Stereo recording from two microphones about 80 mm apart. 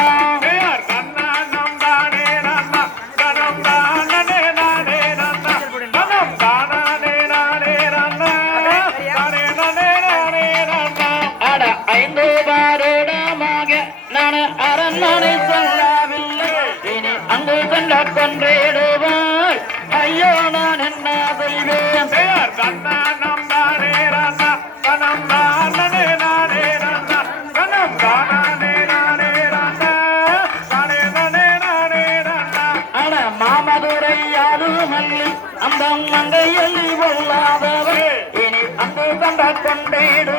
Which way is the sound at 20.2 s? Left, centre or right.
Centre.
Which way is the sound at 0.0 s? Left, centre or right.
Centre.